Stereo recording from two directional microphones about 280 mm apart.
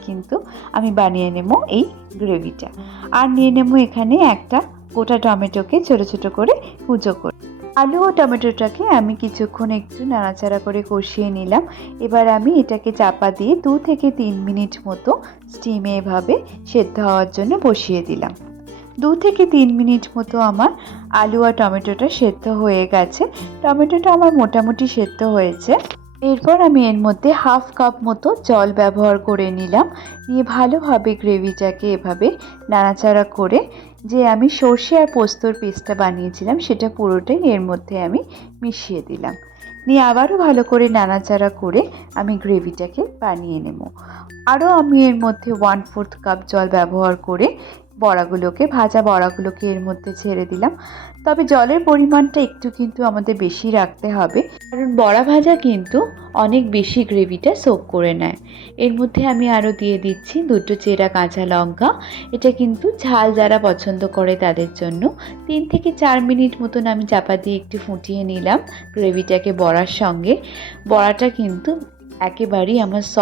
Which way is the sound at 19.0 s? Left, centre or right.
Right.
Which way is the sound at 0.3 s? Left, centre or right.
Centre.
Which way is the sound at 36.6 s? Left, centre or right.
Centre.